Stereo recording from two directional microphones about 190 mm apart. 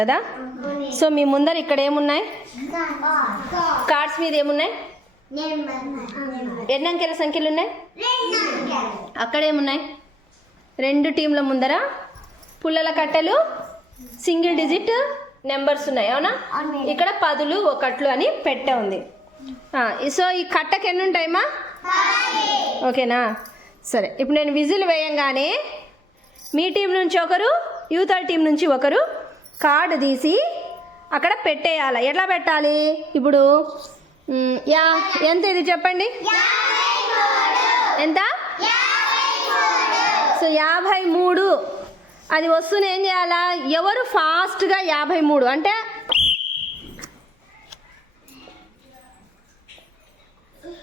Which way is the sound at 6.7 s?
5° left (ahead or behind).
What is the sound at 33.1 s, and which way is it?
Speech, 30° right (ahead or behind).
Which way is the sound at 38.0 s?
Centre (ahead or behind).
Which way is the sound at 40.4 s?
15° right (ahead or behind).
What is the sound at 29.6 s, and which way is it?
A woman's voice, 10° right (ahead or behind).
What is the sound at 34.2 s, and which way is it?
A child's voice, 40° right (ahead or behind).